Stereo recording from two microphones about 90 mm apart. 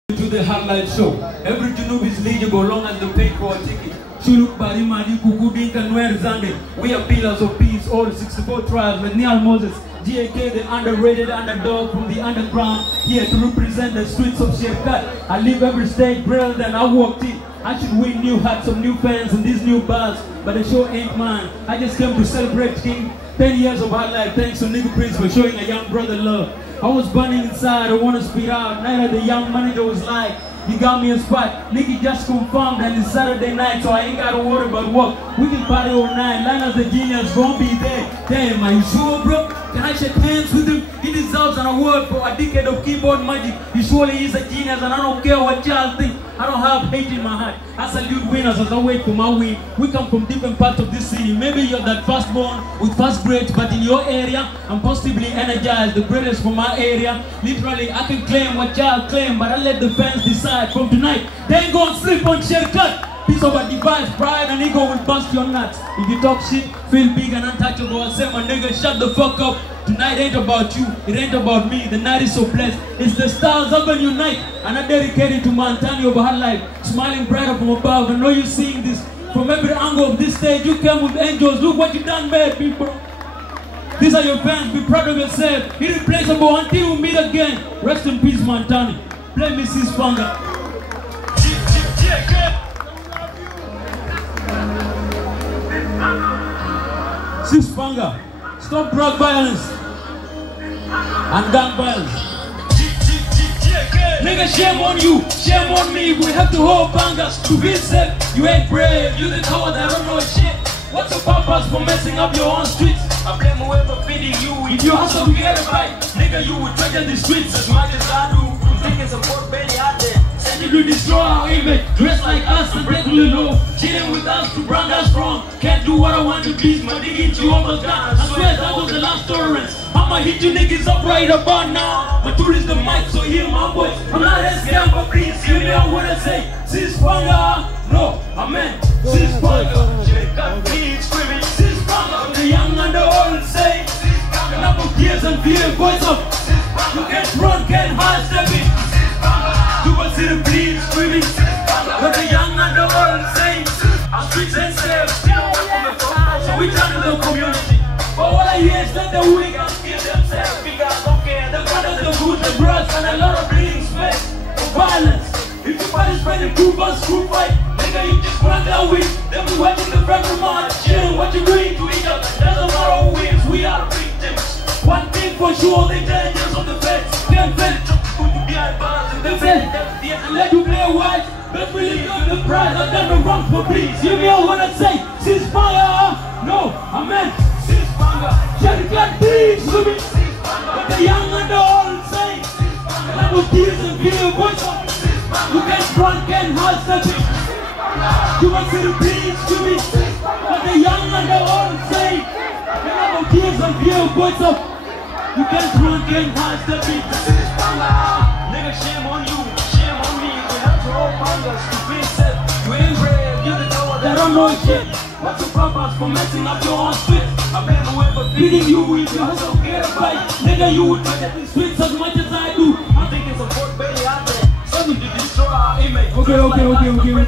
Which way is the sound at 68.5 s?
10° right (ahead or behind).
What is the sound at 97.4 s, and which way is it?
A man's voice, centre (ahead or behind).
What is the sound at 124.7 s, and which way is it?
Speech, 20° right (ahead or behind).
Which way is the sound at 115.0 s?
20° right (ahead or behind).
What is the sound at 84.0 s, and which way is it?
A man's voice, 25° right (ahead or behind).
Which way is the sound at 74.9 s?
10° right (ahead or behind).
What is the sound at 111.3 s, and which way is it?
Music, centre (ahead or behind).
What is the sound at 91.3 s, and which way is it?
Music, 25° right (ahead or behind).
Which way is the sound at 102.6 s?
10° right (ahead or behind).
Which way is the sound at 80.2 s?
20° right (ahead or behind).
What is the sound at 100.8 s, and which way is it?
Speech, 5° left (ahead or behind).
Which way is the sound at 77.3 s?
20° right (ahead or behind).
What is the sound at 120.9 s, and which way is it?
Speech, 20° right (ahead or behind).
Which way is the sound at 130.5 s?
5° left (ahead or behind).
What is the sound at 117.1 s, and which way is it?
Speech, 25° right (ahead or behind).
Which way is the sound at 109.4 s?
5° left (ahead or behind).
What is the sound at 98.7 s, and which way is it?
Music, centre (ahead or behind).